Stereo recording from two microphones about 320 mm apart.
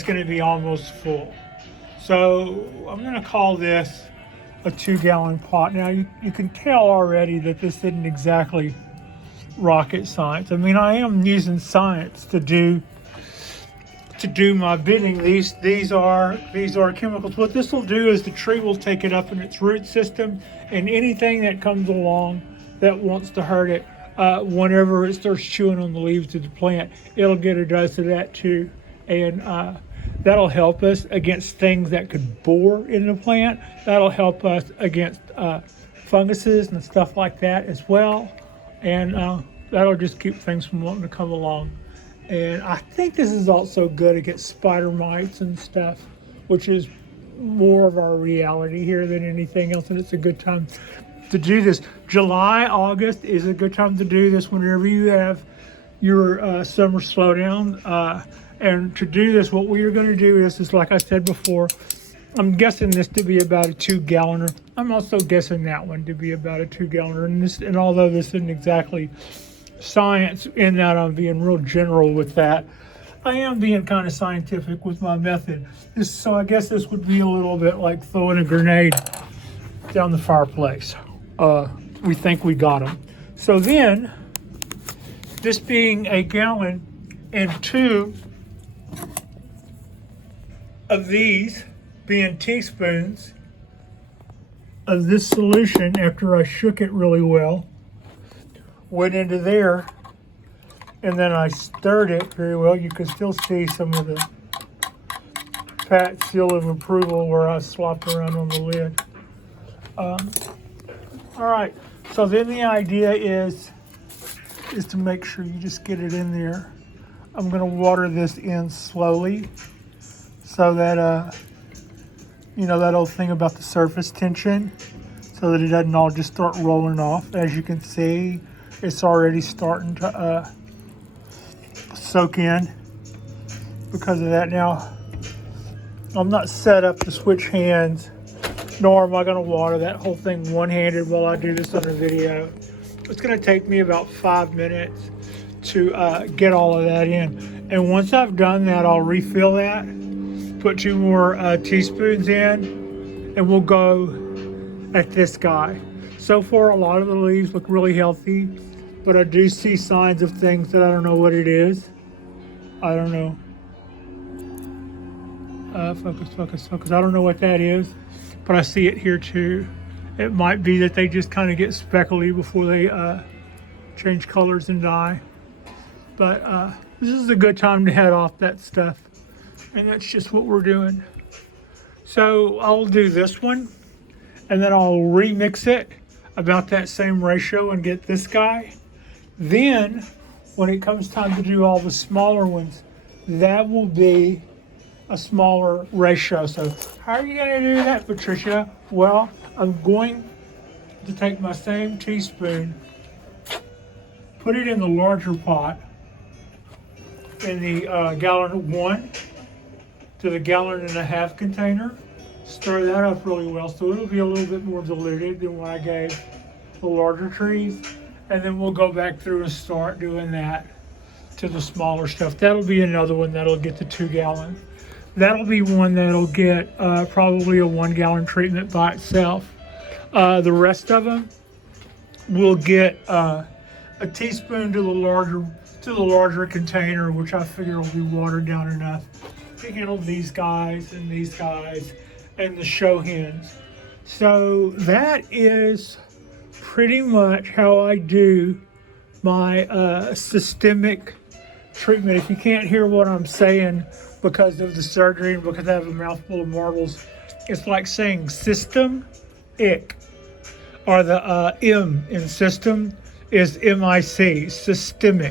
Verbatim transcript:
It's going to be almost full. So I'm going to call this a two gallon pot. Now you, you can tell already that this isn't exactly rocket science. I mean, I am using science to do to do my bidding. These these are these are chemicals. What this will do is the tree will take it up in its root system, and anything that comes along that wants to hurt it, uh, whenever it starts chewing on the leaves of the plant, it'll get a dose of that too, and uh, that'll help us against things that could bore in the plant. That'll help us against uh, funguses and stuff like that as well, and uh, that'll just keep things from wanting to come along. And I think this is also good against spider mites and stuff, which is more of our reality here than anything else, and it's a good time to do this. July, August is a good time to do this whenever you have your uh, summer slowdown. Uh, and to do this, what we are going to do is, is, like I said before, I'm guessing this to be about a two galloner. I'm also guessing that one to be about a two galloner. And, this, and although this isn't exactly science in that I'm being real general with that, I am being kind of scientific with my method. This, so I guess this would be a little bit like throwing a grenade down the fireplace. Uh, we think we got them. So then, this being a gallon and two of these being teaspoons of this solution, after I shook it really well, went into there, and then I stirred it very well. You can still see some of the pat seal of approval where I slopped around on the lid. Um, all right, so then the idea is, is to make sure you just get it in there. I'm gonna water this in slowly so that, uh, you know, that old thing about the surface tension, so that it doesn't all just start rolling off. As you can see, it's already starting to uh, soak in because of that. Now, I'm not set up to switch hands, nor am I gonna water that whole thing one-handed while I do this on a video. It's gonna take me about five minutes to uh, get all of that in. And once I've done that, I'll refill that, put two more uh, teaspoons in, and we'll go at this guy. So far, a lot of the leaves look really healthy, but I do see signs of things that I don't know what it is. I don't know. Uh, focus, focus, focus. I don't know what that is, but I see it here too. It might be that they just kind of get speckly before they uh, change colors and die. But uh, this is a good time to head off that stuff. And that's just what we're doing. So I'll do this one, and then I'll remix it about that same ratio and get this guy. Then, when it comes time to do all the smaller ones, that will be a smaller ratio. So how are you gonna do that, Patricia? Well, I'm going to take my same teaspoon, put it in the larger pot, in the uh, gallon one to the gallon and a half container, stir that up really well so it'll be a little bit more diluted than what I gave the larger trees, and then we'll go back through and start doing that to the smaller stuff. That'll be another one that'll get the two gallon. That'll be one that'll get uh, probably a one gallon treatment by itself. Uh, the rest of them will get uh, a teaspoon to the larger to the larger container, which I figure will be watered down enough to handle these guys and these guys and the show hens. So that is pretty much how I do my uh, systemic treatment. If you can't hear what I'm saying because of the surgery and because I have a mouthful of marbles, it's like saying system, ick, or the uh, M in system is M I C, systemic.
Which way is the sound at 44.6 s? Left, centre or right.
Right.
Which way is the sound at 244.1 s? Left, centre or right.
Centre.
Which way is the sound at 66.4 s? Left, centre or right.
Centre.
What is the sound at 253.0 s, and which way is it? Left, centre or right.
A man's voice, centre.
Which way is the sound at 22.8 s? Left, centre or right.
Centre.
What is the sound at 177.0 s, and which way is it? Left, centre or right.
A man's voice, centre.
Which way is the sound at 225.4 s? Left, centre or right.
Centre.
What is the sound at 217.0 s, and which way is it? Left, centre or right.
Speech, centre.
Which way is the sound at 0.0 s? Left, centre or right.
Centre.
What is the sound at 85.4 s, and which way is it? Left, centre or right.
Speech, centre.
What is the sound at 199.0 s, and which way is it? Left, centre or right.
Speech, centre.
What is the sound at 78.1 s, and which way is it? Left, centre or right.
Speech, centre.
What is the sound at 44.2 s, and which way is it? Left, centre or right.
Speech, centre.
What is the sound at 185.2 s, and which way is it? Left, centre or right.
A man's voice, centre.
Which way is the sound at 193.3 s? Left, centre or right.
Centre.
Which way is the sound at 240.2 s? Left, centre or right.
Centre.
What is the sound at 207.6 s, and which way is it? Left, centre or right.
Speech, centre.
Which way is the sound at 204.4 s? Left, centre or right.
Centre.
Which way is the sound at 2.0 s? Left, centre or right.
Centre.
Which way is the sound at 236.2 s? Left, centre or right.
Centre.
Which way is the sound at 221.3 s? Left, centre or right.
Centre.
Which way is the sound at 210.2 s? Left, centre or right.
Centre.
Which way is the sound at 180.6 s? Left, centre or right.
Centre.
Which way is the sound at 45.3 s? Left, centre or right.
Centre.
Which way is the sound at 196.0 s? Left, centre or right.
Centre.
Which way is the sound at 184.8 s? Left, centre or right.
Left.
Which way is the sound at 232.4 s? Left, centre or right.
Centre.